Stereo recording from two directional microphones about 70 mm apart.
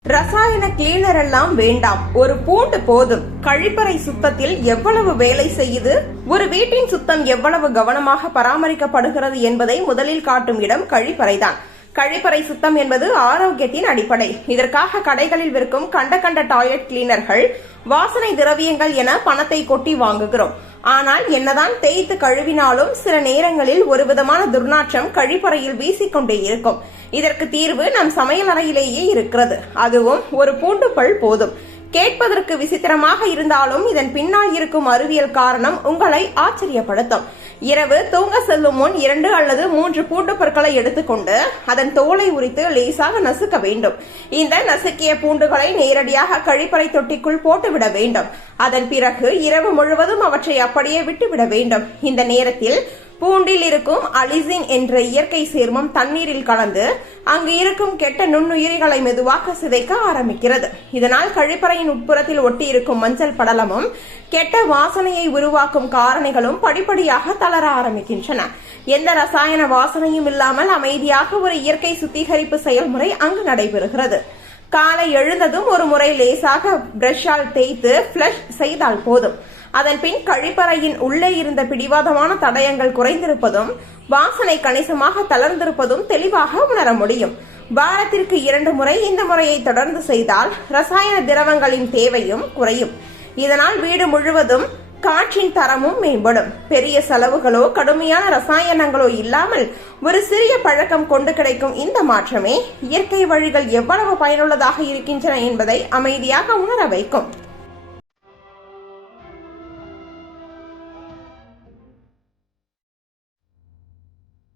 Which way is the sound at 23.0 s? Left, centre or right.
Left.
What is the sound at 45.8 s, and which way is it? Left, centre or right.
A woman's voice, left.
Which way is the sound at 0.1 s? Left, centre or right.
Left.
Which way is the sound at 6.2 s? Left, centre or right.
Centre.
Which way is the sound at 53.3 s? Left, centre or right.
Left.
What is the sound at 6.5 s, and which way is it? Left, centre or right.
A woman's voice, left.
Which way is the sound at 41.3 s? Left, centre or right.
Left.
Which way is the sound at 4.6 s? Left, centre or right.
Left.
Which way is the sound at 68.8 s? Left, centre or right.
Left.